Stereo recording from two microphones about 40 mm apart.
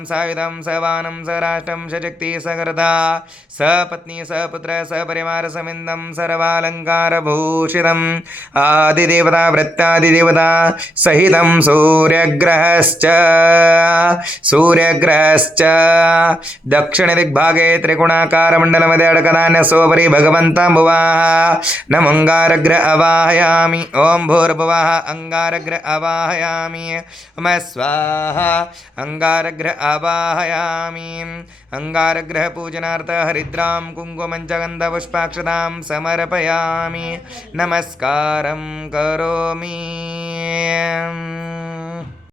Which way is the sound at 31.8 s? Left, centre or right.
Right.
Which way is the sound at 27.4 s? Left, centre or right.
Centre.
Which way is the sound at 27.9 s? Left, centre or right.
Left.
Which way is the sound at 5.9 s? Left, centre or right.
Right.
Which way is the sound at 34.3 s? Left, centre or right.
Right.